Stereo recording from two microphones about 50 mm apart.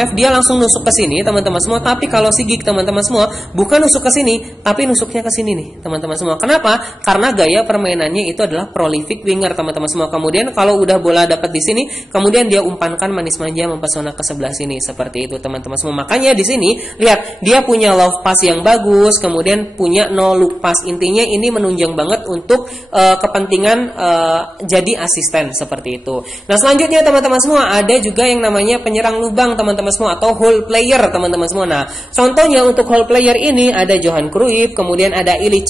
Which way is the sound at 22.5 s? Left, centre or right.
Centre.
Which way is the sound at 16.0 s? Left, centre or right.
Centre.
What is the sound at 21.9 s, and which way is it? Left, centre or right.
A woman's voice, right.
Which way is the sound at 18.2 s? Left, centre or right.
Centre.